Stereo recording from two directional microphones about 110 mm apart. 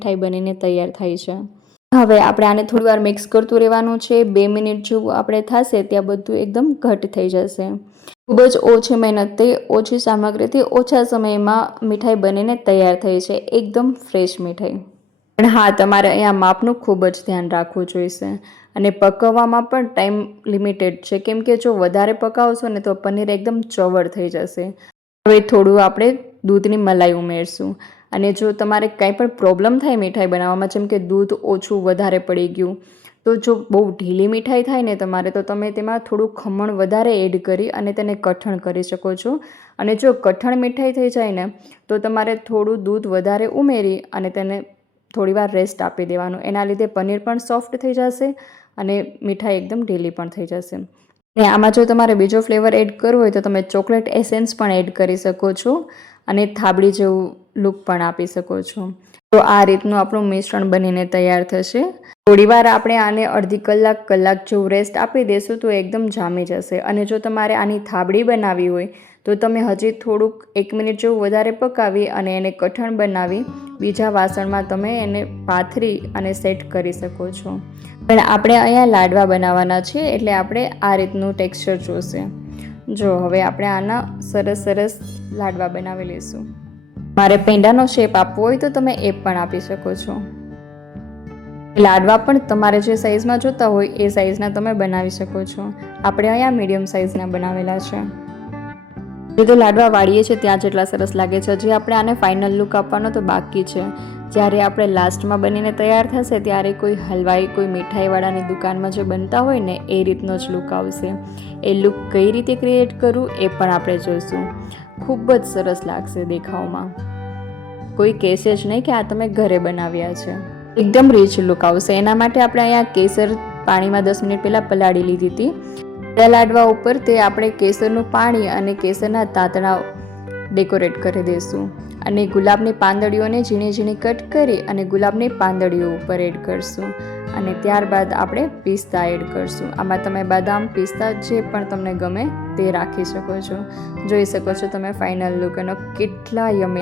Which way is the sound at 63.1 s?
25° left (ahead or behind).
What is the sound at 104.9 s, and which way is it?
A woman's voice, 60° left (ahead or behind).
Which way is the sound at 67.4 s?
30° left (ahead or behind).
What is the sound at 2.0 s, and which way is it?
A woman's voice, 45° left (ahead or behind).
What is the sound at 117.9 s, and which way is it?
A woman's voice, 55° left (ahead or behind).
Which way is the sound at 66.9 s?
15° left (ahead or behind).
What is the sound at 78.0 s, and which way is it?
Speech, 50° left (ahead or behind).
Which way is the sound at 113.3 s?
65° left (ahead or behind).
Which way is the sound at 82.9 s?
20° left (ahead or behind).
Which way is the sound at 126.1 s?
45° left (ahead or behind).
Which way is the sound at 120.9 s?
55° left (ahead or behind).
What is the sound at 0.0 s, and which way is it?
A woman's voice, 60° left (ahead or behind).